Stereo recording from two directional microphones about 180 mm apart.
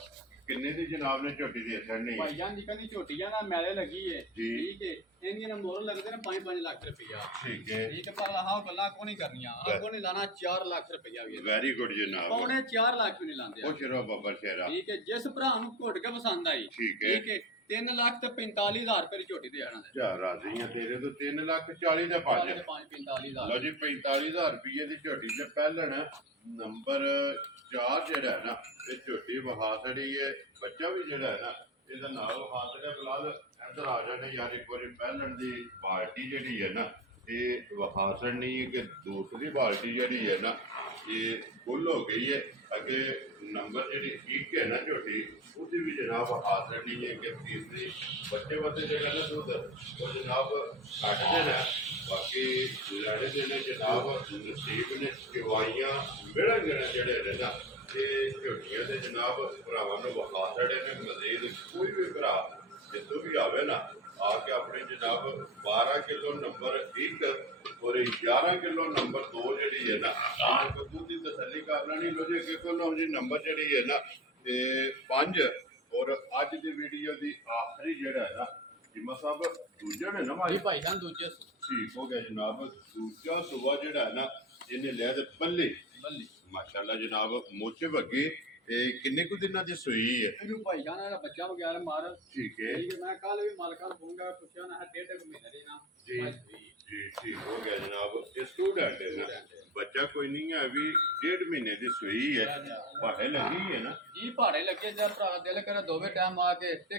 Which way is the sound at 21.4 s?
25° right (ahead or behind).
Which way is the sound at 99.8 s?
65° right (ahead or behind).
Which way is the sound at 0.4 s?
15° right (ahead or behind).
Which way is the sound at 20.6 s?
20° right (ahead or behind).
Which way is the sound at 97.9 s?
40° right (ahead or behind).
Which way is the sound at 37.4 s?
60° right (ahead or behind).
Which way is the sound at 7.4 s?
20° left (ahead or behind).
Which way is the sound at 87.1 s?
65° left (ahead or behind).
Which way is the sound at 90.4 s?
20° left (ahead or behind).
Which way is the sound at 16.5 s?
55° left (ahead or behind).